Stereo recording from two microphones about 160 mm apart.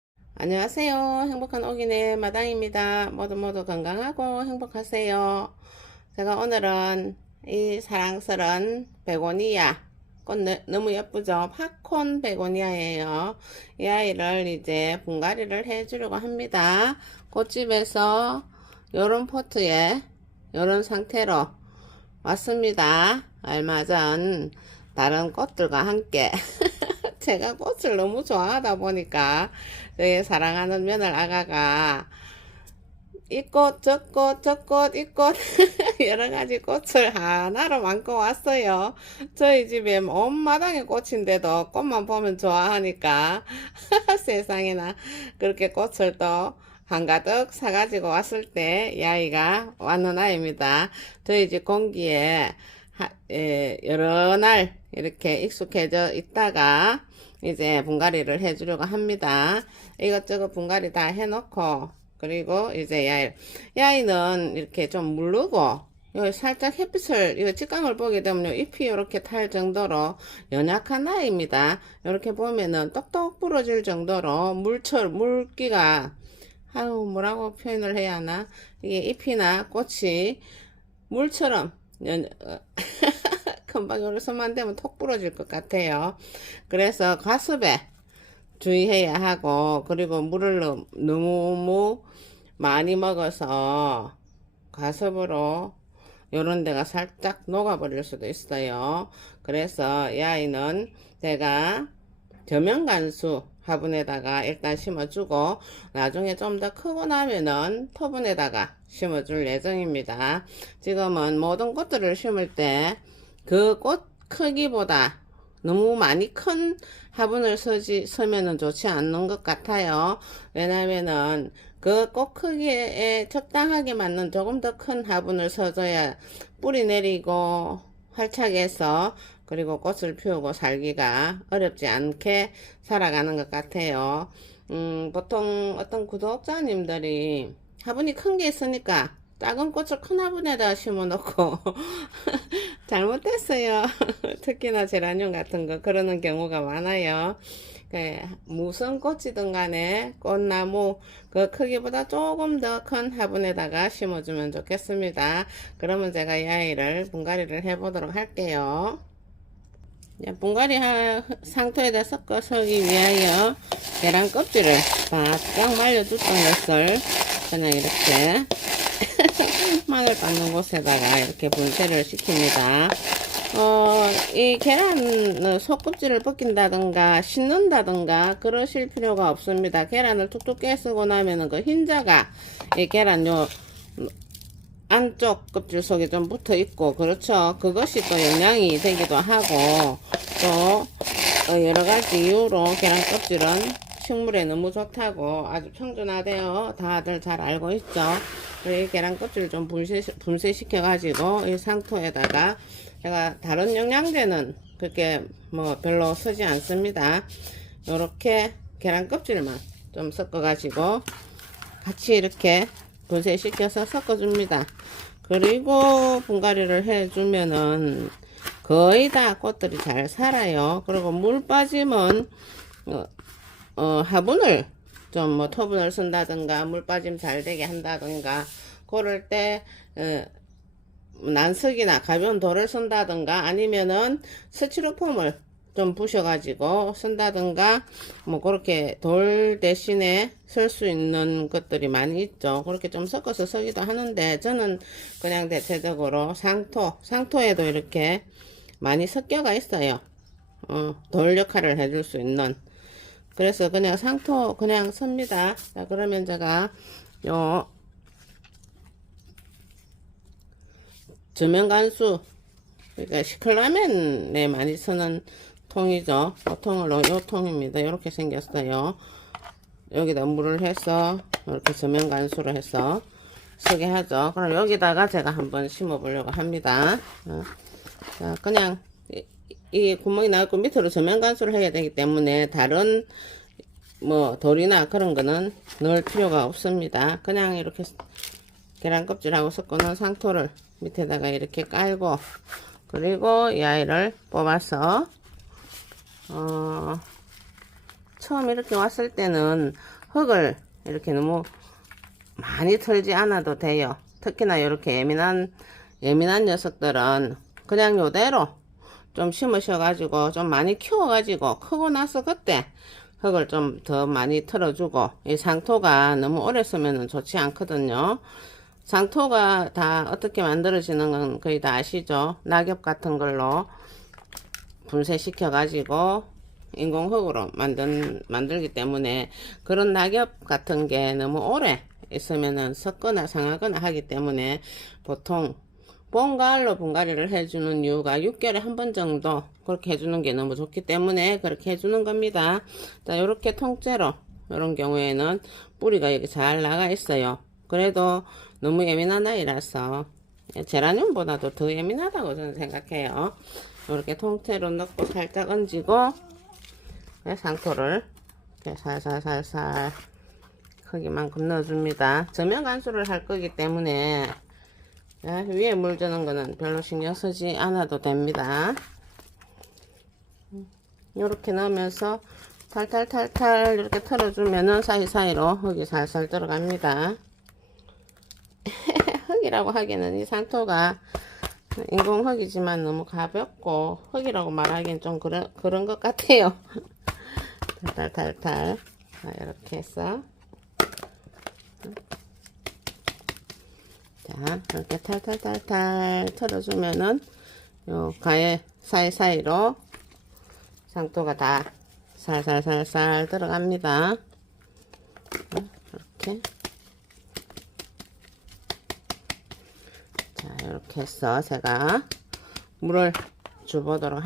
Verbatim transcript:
안녕하세요. 행복한 오기네 마당입니다. 모두 모두 건강하고 행복하세요. 제가 오늘은 이 사랑스런 베고니아 꽃 너무 예쁘죠? 팝콘 베고니아예요. 이 아이를 이제 분갈이를 해 주려고 합니다. 꽃집에서 요런 포트에 요런 상태로 왔습니다. 얼마 전 다른 꽃들과 함께 제가 꽃을 너무 좋아하다 보니까 저희 사랑하는 며느리 아가가 이 꽃, 저 꽃, 저 꽃, 이 꽃 여러가지 꽃을 하나로 안고 왔어요. 저희 집에 온 마당에 꽃인데도 꽃만 보면 좋아하니까 세상에나 그렇게 꽃을 또 한가득 사가지고 왔을 때 이 아이가 왔는 아이입니다. 저희 집 공기에 하, 에, 여러 날 이렇게 익숙해져 있다가 이제 분갈이를 해 주려고 합니다. 이것저것 분갈이 다 해놓고 그리고 이제 야이, 야이는 이렇게 좀 물르고 여기 살짝 햇빛을 이거 직광을 보게 되면 잎이 이렇게 탈 정도로 연약한 아이입니다. 이렇게 보면은 똑똑 부러질 정도로 물철 물기가 아유 뭐라고 표현을 해야 하나 이게 잎이나 꽃이 물처럼 연, 금방 요리 손만 대면 톡 부러질 것 같아요. 그래서 과습에 주의해야 하고 그리고 물을 너무 많이 먹어서 과습으로 요런 데가 살짝 녹아버릴 수도 있어요. 그래서 이 아이는 제가 저면간수 화분에다가 일단 심어주고 나중에 좀 더 크고 나면은 토분에다가 심어줄 예정입니다. 지금은 모든 꽃들을 심을 때 그 꽃 크기보다 너무 많이 큰 화분을 서지, 서면은 좋지 않는 것 같아요. 왜냐면은 그 꽃 크기에 적당하게 맞는 조금 더 큰 화분을 서줘야 뿌리 내리고 활착해서 그리고 꽃을 피우고 살기가 어렵지 않게 살아가는 것 같아요. 음, 보통 어떤 구독자님들이 화분이 큰 게 있으니까 작은 꽃을 큰 화분에다 심어 놓고 잘못됐어요. 특히나 제라늄 같은 거 그러는 경우가 많아요. 무슨 꽃이든 간에 꽃나무 그 크기보다 조금 더 큰 화분에다가 심어주면 좋겠습니다. 그러면 제가 이 아이를 분갈이를 해 보도록 할게요. 분갈이 할 상토에다 섞어서기 위하여 계란 껍질을 바짝 말려뒀던 것을 그냥 이렇게 마늘 빻는 곳에다가 이렇게 분쇄를 시킵니다. 어, 이 계란 속껍질을 벗긴다든가 씻는다든가 그러실 필요가 없습니다. 계란을 툭툭 깨쓰고 나면은 그 흰자가 이 계란 요 안쪽 껍질 속에 좀 붙어 있고 그렇죠. 그것이 또 영양이 되기도 하고 또 여러 가지 이유로 계란 껍질은 식물에 너무 좋다고 아주 평준화되어 다들 잘 알고 있죠. 이 계란 껍질을 좀 분쇄, 분쇄시켜 가지고 이 상토에다가 제가 다른 영양제는 그렇게 뭐 별로 쓰지 않습니다. 요렇게 계란 껍질만 좀 섞어 가지고 같이 이렇게 분쇄시켜서 섞어줍니다. 그리고 분갈이를 해주면은 거의 다 꽃들이 잘 살아요. 그리고 물 빠짐은 어, 어, 화분을 좀 뭐 토분을 쓴다든가 물 빠짐 잘 되게 한다든가 그럴 때 어, 난석이나 가벼운 돌을 쓴다든가 아니면은 스티로폼을 좀 부셔가지고 쓴다든가 뭐 그렇게 돌 대신에 쓸 수 있는 것들이 많이 있죠. 그렇게 좀 섞어서 쓰기도 하는데 저는 그냥 대체적으로 상토, 상토에도 이렇게 많이 섞여가 있어요. 어, 돌 역할을 해줄 수 있는. 그래서 그냥 상토 그냥 씁니다. 자, 그러면 제가 요 저면간수, 그러니까 시클라멘에 많이 쓰는 통이죠. 그 통으로 요 통입니다. 이렇게 생겼어요. 여기다 물을 해서 이렇게 저면간수를 해서 쓰게 하죠. 그럼 여기다가 제가 한번 심어 보려고 합니다. 어. 자, 그냥 이, 이 구멍이 나왔고 밑으로 저면간수를 해야 되기 때문에 다른 뭐 돌이나 그런 거는 넣을 필요가 없습니다. 그냥 이렇게 계란 껍질하고 섞어놓은 상토를 밑에다가 이렇게 깔고 그리고 이 아이를 뽑아서 어, 처음 이렇게 왔을 때는 흙을 이렇게 너무 많이 털지 않아도 돼요. 특히나 이렇게 예민한 예민한 녀석들은 그냥 요대로 좀 심으셔가지고 좀 많이 키워가지고 크고 나서 그때 흙을 좀 더 많이 털어주고, 이 상토가 너무 오래 쓰면 좋지 않거든요. 상토가 다 어떻게 만들어지는 건 거의 다 아시죠? 낙엽 같은 걸로 분쇄시켜 가지고 인공흙으로 만든, 만들기 때문에 그런 낙엽 같은 게 너무 오래 있으면은 썩거나 상하거나 하기 때문에 보통 봄, 가을로 분갈이를 해주는 이유가 육 개월에 한 번 정도 그렇게 해주는 게 너무 좋기 때문에 그렇게 해주는 겁니다. 자, 요렇게 통째로 이런 경우에는 뿌리가 여기 잘 나가 있어요. 그래도 너무 예민한 아이라서 제라늄보다도 더 예민하다고 저는 생각해요. 이렇게 통째로 넣고 살짝 얹고 상토를 이렇게 살살살살 크기만큼 넣어줍니다. 저면 간수를 할 거기 때문에 위에 물 주는 거는 별로 신경 쓰지 않아도 됩니다. 이렇게 넣으면서 탈탈탈탈 이렇게 털어주면은 사이사이로 흙이 살살 들어갑니다. 흙이라고 하기에는 이 상토가 인공흙이지만 너무 가볍고 흙이라고 말하기엔 좀 그런, 그런 것 같아요. 탈탈탈탈. 자, 이렇게 해서 자, 이렇게 탈탈탈탈 털어주면은 요 가에 사이사이로 상토가 다 살살살살 들어갑니다. 이렇게. 자, 이렇게 해서 제가 물을 줘보도록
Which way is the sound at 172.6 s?
40° right (ahead or behind).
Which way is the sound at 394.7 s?
30° right (ahead or behind).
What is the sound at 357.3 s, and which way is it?
Speech, 20° right (ahead or behind).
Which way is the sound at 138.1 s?
35° right (ahead or behind).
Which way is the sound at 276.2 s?
35° right (ahead or behind).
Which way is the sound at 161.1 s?
40° right (ahead or behind).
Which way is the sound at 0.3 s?
40° right (ahead or behind).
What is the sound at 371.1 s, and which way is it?
Speech, 20° right (ahead or behind).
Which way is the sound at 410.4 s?
25° right (ahead or behind).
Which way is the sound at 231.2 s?
40° right (ahead or behind).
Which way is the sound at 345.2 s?
30° right (ahead or behind).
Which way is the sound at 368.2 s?
25° right (ahead or behind).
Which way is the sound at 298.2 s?
20° right (ahead or behind).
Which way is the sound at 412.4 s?
25° right (ahead or behind).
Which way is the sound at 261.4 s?
35° right (ahead or behind).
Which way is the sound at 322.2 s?
30° right (ahead or behind).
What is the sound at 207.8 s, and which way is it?
Speech, 35° right (ahead or behind).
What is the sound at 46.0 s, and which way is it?
A woman's voice, 40° right (ahead or behind).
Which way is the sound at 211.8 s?
35° right (ahead or behind).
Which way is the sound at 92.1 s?
35° right (ahead or behind).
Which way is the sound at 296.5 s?
20° right (ahead or behind).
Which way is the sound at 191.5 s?
40° right (ahead or behind).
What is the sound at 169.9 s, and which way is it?
Speech, 35° right (ahead or behind).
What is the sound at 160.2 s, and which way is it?
A woman's voice, 35° right (ahead or behind).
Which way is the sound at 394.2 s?
30° right (ahead or behind).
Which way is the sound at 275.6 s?
40° right (ahead or behind).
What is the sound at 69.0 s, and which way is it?
Speech, 35° right (ahead or behind).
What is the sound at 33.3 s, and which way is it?
Speech, 35° right (ahead or behind).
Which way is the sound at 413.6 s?
25° right (ahead or behind).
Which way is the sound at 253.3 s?
40° right (ahead or behind).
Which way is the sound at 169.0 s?
40° right (ahead or behind).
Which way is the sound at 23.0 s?
30° right (ahead or behind).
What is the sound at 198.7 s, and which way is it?
Speech, 45° right (ahead or behind).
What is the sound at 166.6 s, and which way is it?
Speech, 40° right (ahead or behind).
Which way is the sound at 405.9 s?
25° right (ahead or behind).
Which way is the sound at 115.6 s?
30° right (ahead or behind).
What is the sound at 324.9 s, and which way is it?
Speech, 25° right (ahead or behind).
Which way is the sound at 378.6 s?
35° right (ahead or behind).